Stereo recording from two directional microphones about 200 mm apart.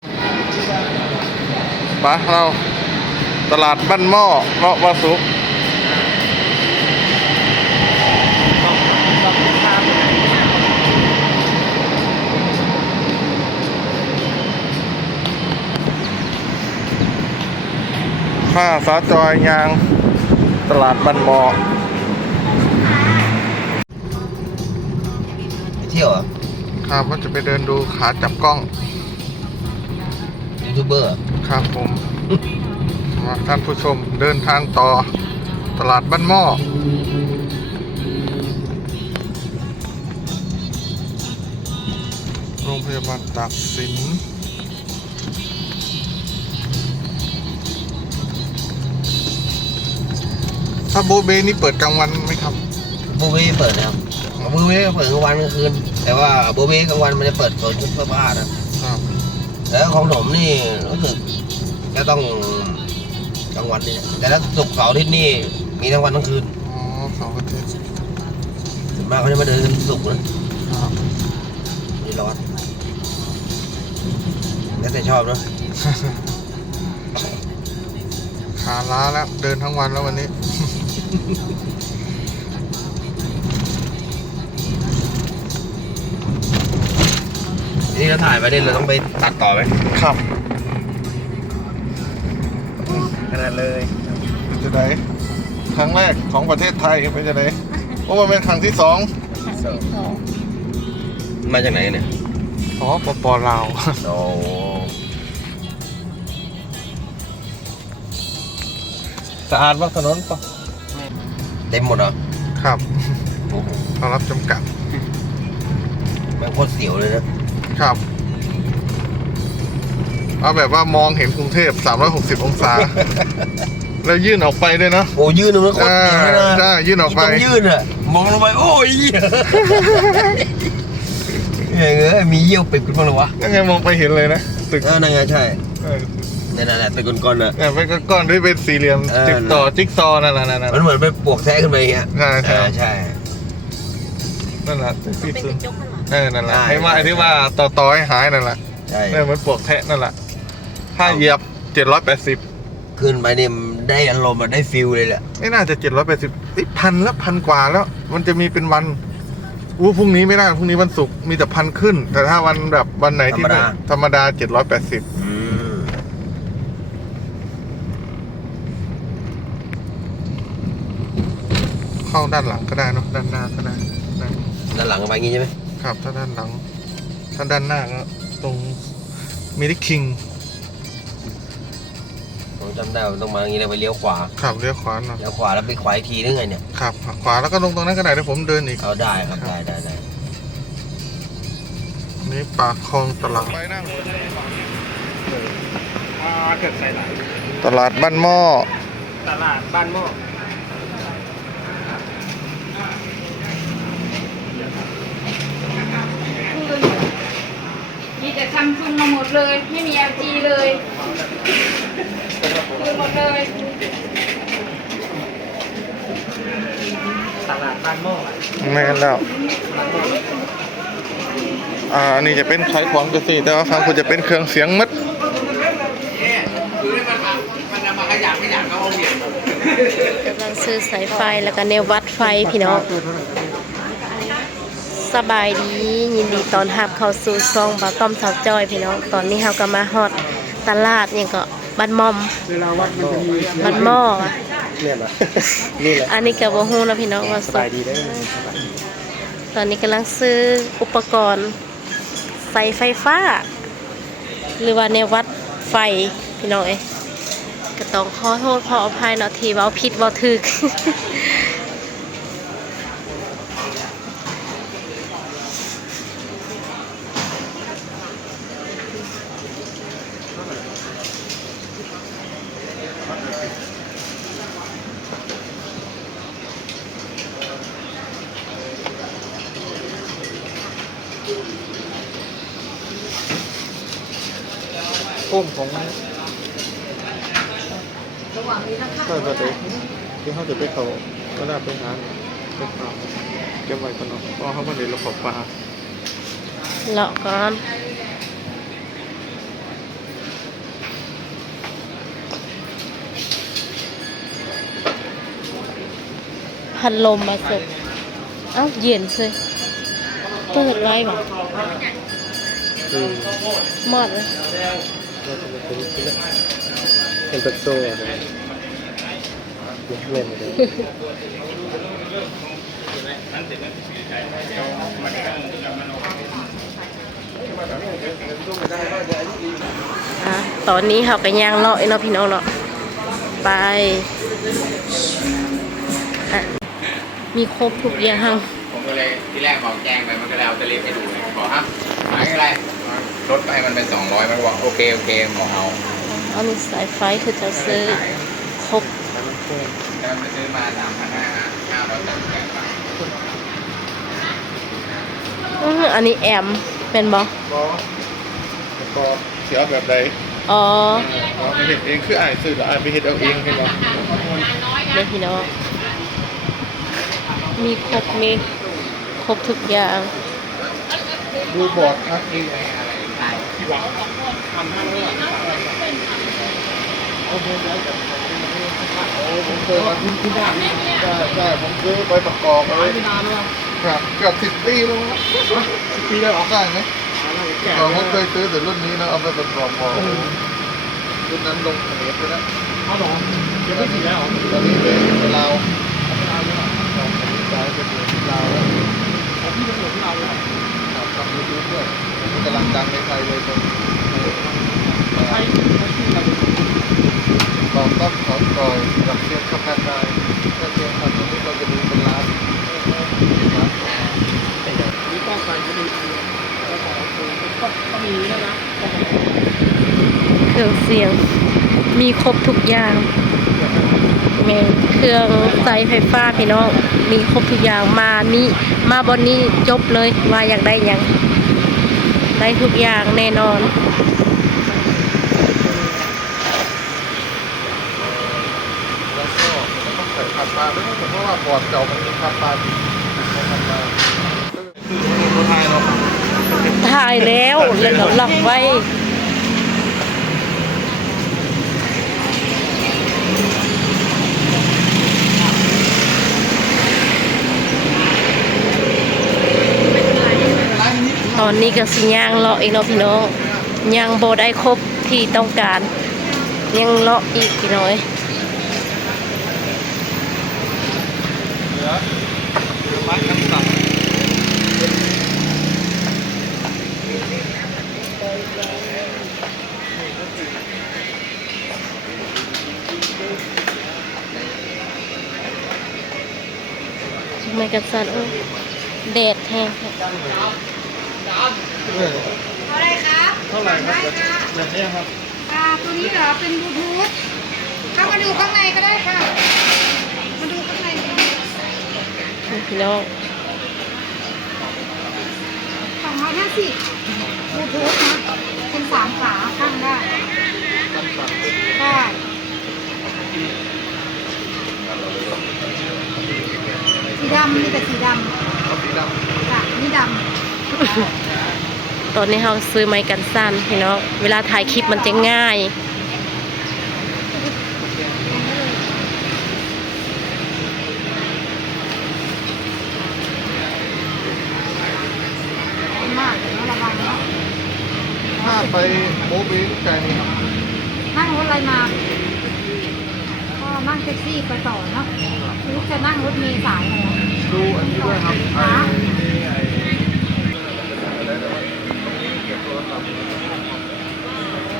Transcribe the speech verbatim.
ปะเราตลาดบ้านหม้อเลาะวาสุกผ้าสาจอยยางตลาดบ้านหม้อไปเที่ยวอ่ะครับว่าจะไปเดินดูขาจับกล้องยูทูบเบอร์ครับผมท่านผู้ชมเดินทางต่อตลาดบ้านหม้อโรงพยาบาลตากสินถ้าโบเบ้นี่เปิดกลางวันไหมครับโบเบ้เปิดนะครับโบเบ้เปิดกลางวันกลางคืนแต่ว่าโบเบ้กลางวันมันจะเปิดโซนชุดเสื้อผ้านะครับแล้วของผมนี่รู้สึกจะต้องกลางวันนี่แต่ถ้าศุกร์เสาร์อาทิตย์นี่มีทั้งวันทั้งคืนอ๋อเสาร์อาทิตย์ส่วนมากเขาจะมาเดินศุกร์นะครับนี่ร้อนแล้วแต่ชอบเนาะขาล้าแล้วเดินทั้งวันแล้ววันนี้นี่เราถ่ายไปได้เราต้องไปตัดต่อไหมครับขนาดเลยจะได้ครั้งแรกของประเทศไทยไปจะได้เพราะว่าเป็นครั้งที่สองมาจากไหนเนี่ยอ๋อปปลาวโอ้สะอาดมากถนนปะเต็มหมดเหรอครับเขารับจำกัดมันโคตรเสียวเลยนะครับเอาแบบว่ามองเห็นกรุงเทพสามร้อยหกสิบองศาแล้วยื่นออกไปด้วยนะโอ้ยื่นมันโคตรเสียวเลยนะใช่ยื่นออกไปยื่นอะมองลงไปโอ้ยเฮ้ยมีเยี่ยวปิดขึ้นมาหรอวะยังไงมองไปเห็นเลยนะตึกนั่นไงใช่นั่นแหละตึกก้อนๆน่ะเนี่ยเป็นก้อนที่เป็นสี่เหลี่ยมติดต่อจิ๊กซอนั่นนั่นมันเหมือนไปปลวกแท้ขึ้นไปอย่างเงี้ยใช่ใช่ใช่นั่นแหละที่สุดเออนั่นแหละให้ว่าที่ว่าต่อต่อให้หายนั่นแหละใช่เหมือนปลวกแท้นั่นแหละถ้าเหยียบเจ็ดร้อยแปดสิบขึ้นไปเนี่ยได้อารมณ์ได้ฟิลเลยแหละไม่น่าจะเจ็ดร้อยแปดสิบพันแล้วพันกว่าแล้วมันจะมีเป็นวันอู้พรุ่งนี้ไม่ได้พรุ่งนี้วันศุกร์มีแต่พันขึ้นแต่ถ้าวันแบบวันไหนที่ธรรมดาเจ็ดร้อยแปดสิบเข้าด้านหลังก็ได้เนาะด้านหน้าก็ได้ด้านหลังไปงี้ใช่ไหมครับถ้าด้านหลังถ้าด้านหน้าก็ตรงมิริคิงผมจำได้ว่าต้องมาอย่างนี้เลยไปเลี้ยวขวาครับเลี้ยวขวาเนาะเลี้ยวขวาแล้วไปขวาอีกทีนึงไงเนี่ยครับขวาแล้วก็ลงตรงนั้นก็ได้เดี๋ยวผมเดินอีกเอาได้ครับได้ได้ได้นี่ปากคลองตลาดไปนั่งตลาดบ้านหม้อตลาดบ้านหม้อมีแต่ซัมซุงมาหมดเลยไม่มี แอล จี เลยคือหมดเลยตลาดบ้านหม้อไม่กันแล้วอ่านี่จะเป็นขายของจะสิแต่ว่าฟังคุณจะเป็นเครื่องเสียงมัดกำลังซื้อสายไฟแล้วก็แนววัดไฟพี่น้องสบายดียินดีตอนหับเข้าสู่ซองบ่าวต้อมสาวจอยพี่น้องตอนนี้เราก็มาฮอดตลาดเนี่ยก็บ้านมอมบ้านหม้ออันนี้ก็บ่ฮู้นะพี่น้องว่าสบายดีได้ตอนนี้กำลังซื้ออุปกรณ์ใส่ไฟฟ้าหรือว่าแนววัดไฟพี่น้องเอ้ก็ต้องขอโทษขออภัยเนาะที่เว้าผิดเว้าถูกพุ่มของระหว่างนี้นะคะก็จะได้ที่เขาจะไปเขาก็ได้ไปหาไปข่าวเก็บไว้ก่อนเนาะเพราะเขาไม่ได้ระบบปลา เลาะก่อนพัดลมมาสุดเอ้าเย็นเลยเปิดไว้หรอหมดเลยเป็นประตูอะไรเล่นเลยอ่ะตอนนี้เขาก็ย่างเลาะเนาะพี่น้องเนาะไปอ่ะมีครบทุกอย่างผมก็เลยที่แรกบอกแจ้งไปมันก็เลยเอาจะเรียกให้ดูเลยบอกฮะไม่เป็นไรลดไปมันเป็นสองร้อยมันบอกโอเคโอเคบอกเอาเอามีสายไฟคือจะซื้อครบแล้วมันซื้อมาสามพันห้าห้าร้อยสามสิบแปดบาทอันนี้แอมเป็นบอก็เสียแบบใดอ๋อไม่เห็นเองคืออ่านสื่อหรืออ่านไม่เห็นเอาเองใช่ไหมไม่พี่น้องมีครบมีครบทุกอย่างดูบอร์ดครับที่ที่หลังทำห้าเรื่องโอเคแล้วโอ้ผมเคยมาคุณคุณได้ได้ได้ผมซื้อไปประกอบอะไรไม่นานแล้วครับเกือบสิบปีแล้วนะสิบปีแล้วออกได้ไหมผมเคยซื้อแต่รุ่นนี้นะเอาไปประกอบพอรุ่นนั้นลงเสียไปแล้วเอาหรอเดี๋ยวไม่ถึงแล้วตอนนี้เลยเราเราเนี่ยสายเป็นเราแล้วผมที่เป็นของเราเลยครับทำยูทูบด้วยมันกำลังดังในไทยเลยตรงไทยเราต้องขอต่อยกับเชียร์ขับแพนได้ถ้าเชียร์ขับนี้เราจะมีเป็นล้านนี่ก็ใส่ก็มีก็มีนะนะเครื่องเสียงมีครบทุกอย่างแม่เครื่องใส่ไฟฟ้าพี่น้องมีครบทุกอย่างมานี่มาบนนี้จบเลยว่าอยากได้ยังได้ทุกอย่างแน่นอนแล้วก็ต้องใส่ขับมาด้วยเพราะว่าบอร์ดเก่ามันมีขับมาถ่ายแล้วแล้วก็ล็อกไว้ตอนนี้ก็สิย่างเลาะอีกเนาะพี่น้องยังโบได้ครบที่ต้องการยังเลาะอีกพี่น้อยทำไมกันสั่นแดดแห้งเท่าไรครับเท่าไรครับแบบนี้ครับอ่าตัวนี้เหรอเป็นบลูทูธเข้ามาดูข้างในก็ได้ค่ะมาดูข้างในพี่น้องสองร้อยห้าสิบบลูทูธนะเป็นสามขาข้างได้ได้สีดำมีแต่สีดำสีดำค่ะนี่ดำตอนนี้เราซื้อไม้กันสั้นพี่น้องเวลาถ่ายคลิปมันจะง่ายมากระวังนะถ้าไปโมบิลไกลนี่ครับนั่งรถอะไรมาก็นั่งแท็กซี่ไปต่อเนาะหรือจะนั่งรถเมล์สายอะไรดูอันนี้ด้วยครับ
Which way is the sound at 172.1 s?
10° left (ahead or behind).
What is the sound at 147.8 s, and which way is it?
Speech, 5° left (ahead or behind).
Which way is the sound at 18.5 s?
5° right (ahead or behind).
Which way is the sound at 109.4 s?
5° right (ahead or behind).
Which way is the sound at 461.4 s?
10° left (ahead or behind).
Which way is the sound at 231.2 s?
10° left (ahead or behind).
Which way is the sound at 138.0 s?
Centre (ahead or behind).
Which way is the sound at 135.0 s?
25° right (ahead or behind).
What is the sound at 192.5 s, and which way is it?
A man's voice, 5° left (ahead or behind).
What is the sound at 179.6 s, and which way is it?
Speech, 5° left (ahead or behind).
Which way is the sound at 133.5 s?
5° right (ahead or behind).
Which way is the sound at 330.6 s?
5° left (ahead or behind).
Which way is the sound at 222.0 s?
15° left (ahead or behind).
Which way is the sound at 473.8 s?
55° left (ahead or behind).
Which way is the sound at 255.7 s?
5° left (ahead or behind).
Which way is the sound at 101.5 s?
45° left (ahead or behind).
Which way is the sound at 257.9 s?
Centre (ahead or behind).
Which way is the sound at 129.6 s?
15° left (ahead or behind).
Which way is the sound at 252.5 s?
10° left (ahead or behind).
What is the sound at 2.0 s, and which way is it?
Speech, 5° left (ahead or behind).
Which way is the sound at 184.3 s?
Centre (ahead or behind).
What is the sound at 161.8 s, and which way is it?
Speech, 10° right (ahead or behind).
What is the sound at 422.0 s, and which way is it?
Speech, 10° left (ahead or behind).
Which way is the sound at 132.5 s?
30° right (ahead or behind).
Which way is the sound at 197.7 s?
15° left (ahead or behind).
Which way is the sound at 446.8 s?
15° left (ahead or behind).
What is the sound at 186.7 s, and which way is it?
A man's voice, centre (ahead or behind).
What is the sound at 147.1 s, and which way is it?
Speech, 5° right (ahead or behind).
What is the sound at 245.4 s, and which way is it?
Speech, 10° left (ahead or behind).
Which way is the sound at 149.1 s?
10° right (ahead or behind).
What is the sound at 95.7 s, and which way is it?
Speech, 25° right (ahead or behind).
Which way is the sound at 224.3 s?
Centre (ahead or behind).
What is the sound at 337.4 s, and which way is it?
Speech, 25° left (ahead or behind).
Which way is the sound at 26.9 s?
10° left (ahead or behind).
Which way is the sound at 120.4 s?
5° left (ahead or behind).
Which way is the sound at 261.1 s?
5° left (ahead or behind).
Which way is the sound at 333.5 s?
15° left (ahead or behind).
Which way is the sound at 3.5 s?
5° left (ahead or behind).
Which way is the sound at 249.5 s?
20° left (ahead or behind).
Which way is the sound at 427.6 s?
10° left (ahead or behind).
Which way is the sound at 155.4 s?
5° right (ahead or behind).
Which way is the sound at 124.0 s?
Centre (ahead or behind).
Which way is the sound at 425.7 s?
15° left (ahead or behind).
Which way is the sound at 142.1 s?
5° left (ahead or behind).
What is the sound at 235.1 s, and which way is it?
Speech, centre (ahead or behind).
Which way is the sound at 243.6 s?
10° left (ahead or behind).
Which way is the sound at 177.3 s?
Centre (ahead or behind).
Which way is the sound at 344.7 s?
65° left (ahead or behind).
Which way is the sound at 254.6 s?
25° left (ahead or behind).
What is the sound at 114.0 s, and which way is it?
Speech, 10° left (ahead or behind).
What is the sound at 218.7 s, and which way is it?
Speech, 10° left (ahead or behind).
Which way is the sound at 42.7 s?
5° left (ahead or behind).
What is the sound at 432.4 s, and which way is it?
Speech, 5° left (ahead or behind).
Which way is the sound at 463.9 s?
Centre (ahead or behind).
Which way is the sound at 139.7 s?
5° right (ahead or behind).